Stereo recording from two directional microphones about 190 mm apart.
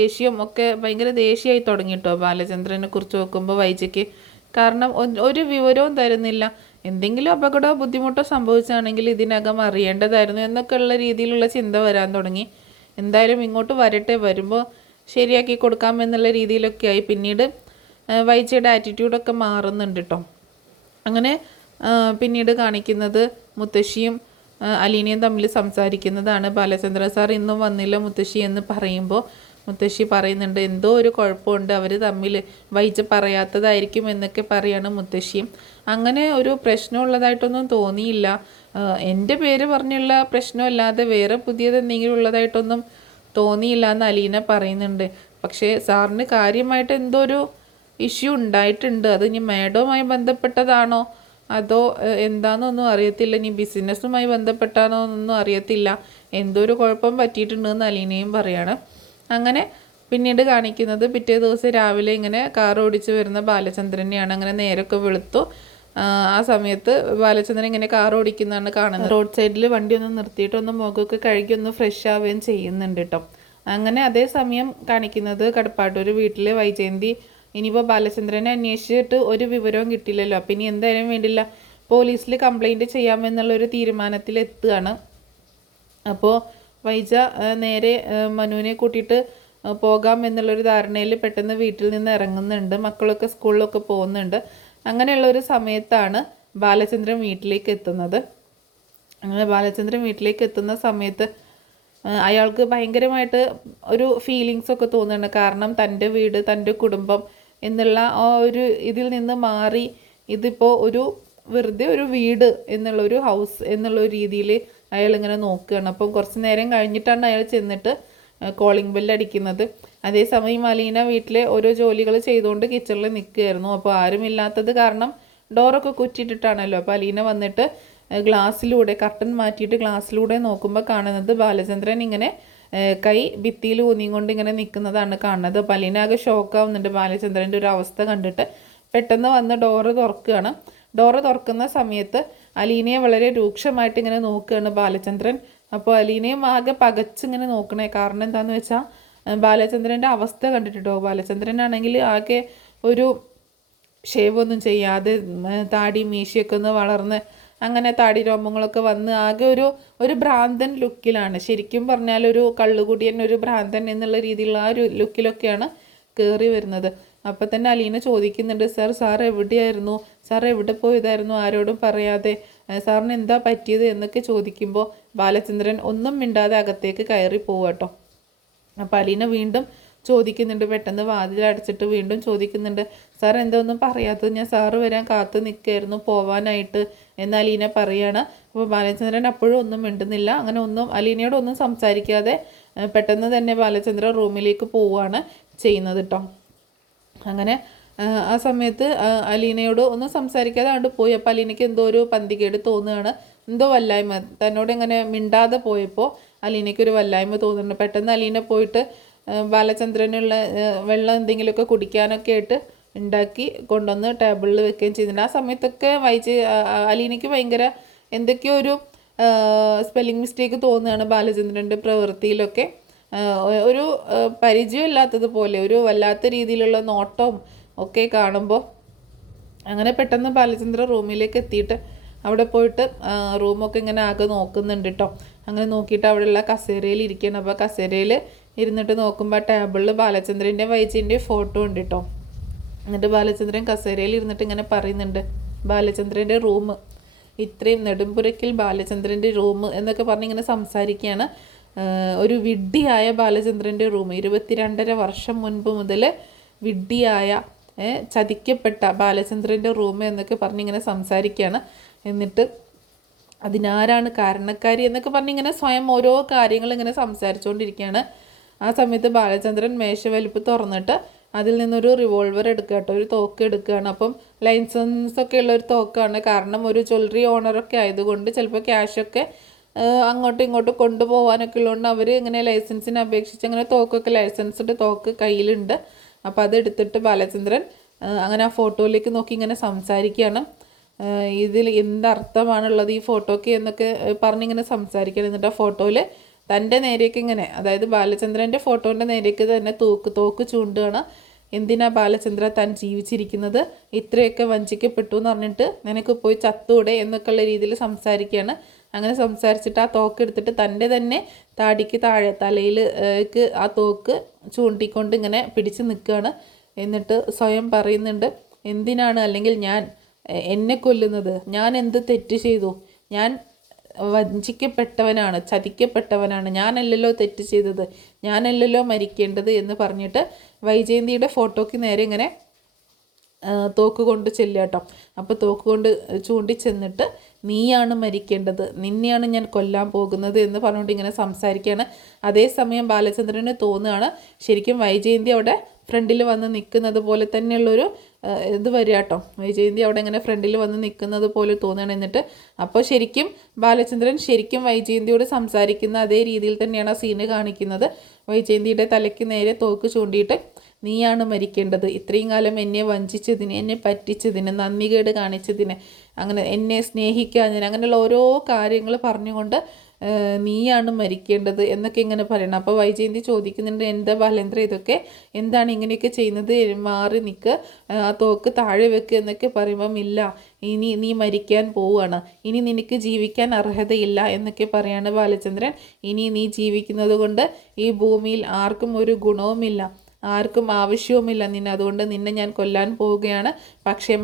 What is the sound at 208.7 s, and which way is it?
Speech, 30° right (ahead or behind).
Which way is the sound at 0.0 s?
35° right (ahead or behind).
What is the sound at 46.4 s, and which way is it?
Speech, 30° right (ahead or behind).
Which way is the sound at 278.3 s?
30° right (ahead or behind).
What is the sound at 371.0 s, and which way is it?
Speech, 30° right (ahead or behind).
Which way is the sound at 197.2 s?
30° right (ahead or behind).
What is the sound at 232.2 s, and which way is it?
A woman's voice, 30° right (ahead or behind).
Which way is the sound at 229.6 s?
35° right (ahead or behind).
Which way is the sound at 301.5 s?
30° right (ahead or behind).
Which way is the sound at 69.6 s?
30° right (ahead or behind).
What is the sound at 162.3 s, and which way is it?
A woman's voice, 35° right (ahead or behind).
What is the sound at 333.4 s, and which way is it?
Speech, 30° right (ahead or behind).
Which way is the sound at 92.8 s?
30° right (ahead or behind).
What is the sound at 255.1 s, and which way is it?
A woman's voice, 30° right (ahead or behind).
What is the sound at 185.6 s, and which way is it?
Speech, 35° right (ahead or behind).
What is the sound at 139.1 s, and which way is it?
Speech, 35° right (ahead or behind).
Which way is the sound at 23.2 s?
30° right (ahead or behind).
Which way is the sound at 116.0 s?
35° right (ahead or behind).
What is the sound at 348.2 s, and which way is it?
Speech, 30° right (ahead or behind).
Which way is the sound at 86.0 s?
30° right (ahead or behind).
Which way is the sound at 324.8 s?
30° right (ahead or behind).